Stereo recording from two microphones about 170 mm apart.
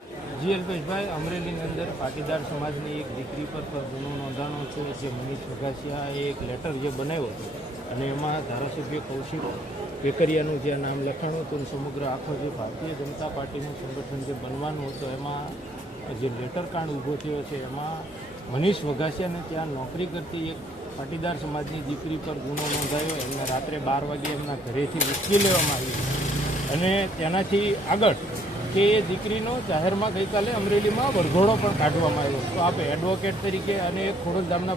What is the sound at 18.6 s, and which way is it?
Speech, 30° left (ahead or behind).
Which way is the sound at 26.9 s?
35° left (ahead or behind).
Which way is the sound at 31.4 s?
35° left (ahead or behind).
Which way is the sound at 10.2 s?
45° left (ahead or behind).